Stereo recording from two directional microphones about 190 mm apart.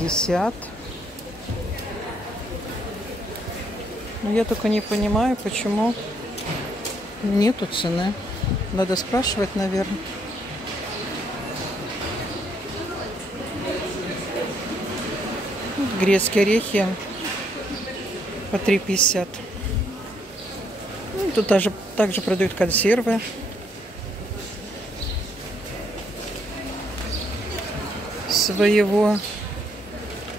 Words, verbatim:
пятьдесят. Но я только не понимаю, почему нету цены. Надо спрашивать, наверное. Грецкие орехи по три пятьдесят. Ну, тут даже также продают консервы. Своего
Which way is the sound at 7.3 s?
25° left (ahead or behind).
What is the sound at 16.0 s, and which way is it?
A woman's voice, 5° left (ahead or behind).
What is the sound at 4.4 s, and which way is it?
Speech, 5° left (ahead or behind).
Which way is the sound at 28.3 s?
Centre (ahead or behind).